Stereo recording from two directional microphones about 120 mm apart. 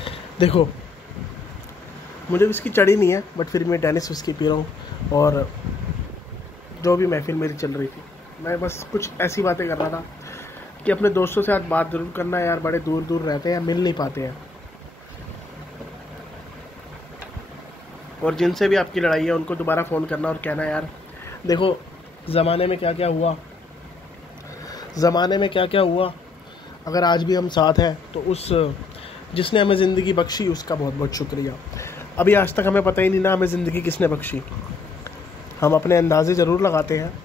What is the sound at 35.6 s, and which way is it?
A man's voice, 20° left (ahead or behind).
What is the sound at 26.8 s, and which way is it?
A man's voice, 35° left (ahead or behind).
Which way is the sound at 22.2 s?
55° left (ahead or behind).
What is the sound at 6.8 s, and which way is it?
Speech, 25° left (ahead or behind).